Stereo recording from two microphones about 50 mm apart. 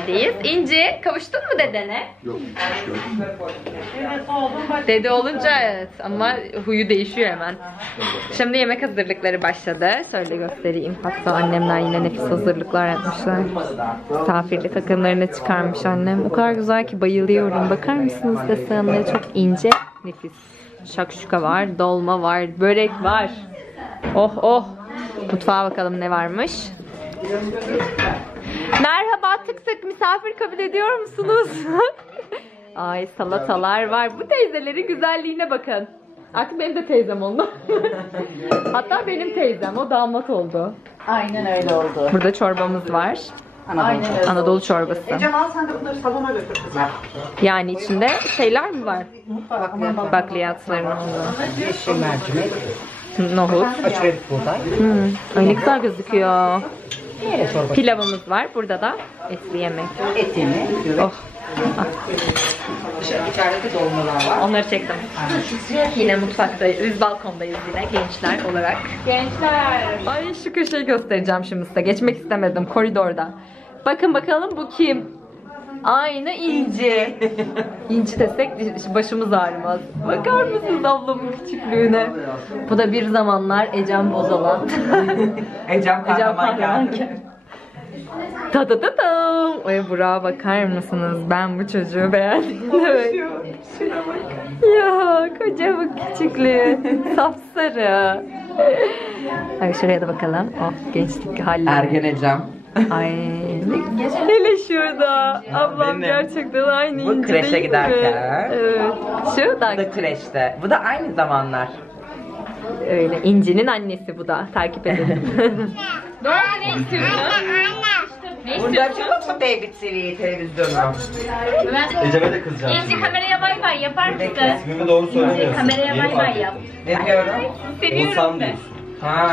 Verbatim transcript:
İnci, kavuştun mu dedene? Yok. Evet, oğlum bak. Dede olunca evet ama huyu değişiyor hemen. Şimdi yemek hazırlıkları başladı. Şöyle göstereyim. Hatta annemler yine nefis hazırlıklar yapmışlar. Misafirli takımlarını çıkarmış annem. O kadar güzel ki bayılıyorum. Bakar mısınız desenleri çok ince. Nefis. Şakşuka var, dolma var, börek var. Oh oh. Mutfağa bakalım ne varmış. Merhaba, tık tık misafir kabul ediyor musunuz? Ay salatalar var. Bu teyzelerin güzelliğine bakın. Artık benim de teyzem oldu. Hatta benim teyzem, o damat oldu. Aynen öyle oldu. Burada çorbamız var. Anadolu, çorbası. Anadolu çorbası. Ecem al sen de bunları salona götür kızım. Yani içinde şeyler mi var? Bakliyat. Bakliyatların olduğu. Yeşil mercimek. Nohut. Açık buğday. Hmm. Ay ne güzel gözüküyor. Pilavımız var. Burada da etli yemek. Et yemeği. Oh. Ah. İçerideki dolmalar var. Onları çektim. Aynen. Yine mutfaktayız. Biz balkondayız yine gençler olarak. Gençler. Ay şu köşeyi göstereceğim şimdi size. Geçmek istemedim koridorda. Bakın bakalım bu kim? Aynı İnci. İnci desek başımız ağrımaz. Bakar mısınız ablamın küçüklüğüne? Bu da bir zamanlar Ecem Bozalan. Ecem Kahramanken. Ta ta ta ta. Ay Burak'a bakar mısınız? Ben bu çocuğu beğendim. Ya kocaman küçüklüğü. Sapsarı. Ay şuraya da bakalım. Oh gençlik halleri. Ergen Ecem. Ay hele şurada. Ablam benim. Gerçekten aynı. Bu kreşe giderken. Evet. Şu da. Bu da kreşte. Bu da aynı zamanlar. Öyle. İnci'nin annesi bu da. Takip edelim. Doğru ne istiyorsun? Burada çok mu Baby T V televizyonu? Ecem'e de kızacağım. İnci kameraya bay bay yapar mısın? İsmimi doğru söylemiyorsun. Kameraya bay bay yap. Ne diyorum? Seviyorum ben. Ha.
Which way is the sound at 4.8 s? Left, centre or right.
Centre.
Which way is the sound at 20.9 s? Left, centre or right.
Left.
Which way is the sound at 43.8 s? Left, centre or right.
Left.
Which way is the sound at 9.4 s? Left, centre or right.
Left.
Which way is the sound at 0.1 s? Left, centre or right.
Centre.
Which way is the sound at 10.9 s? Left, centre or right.
Left.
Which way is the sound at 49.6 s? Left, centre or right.
Centre.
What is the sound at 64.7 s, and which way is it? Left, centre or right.
A woman's voice, left.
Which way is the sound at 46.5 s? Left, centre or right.
Centre.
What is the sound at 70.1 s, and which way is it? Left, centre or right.
A woman's voice, centre.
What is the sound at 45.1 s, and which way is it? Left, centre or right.
Speech, left.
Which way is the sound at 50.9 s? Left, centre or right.
Left.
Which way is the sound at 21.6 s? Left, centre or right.
Left.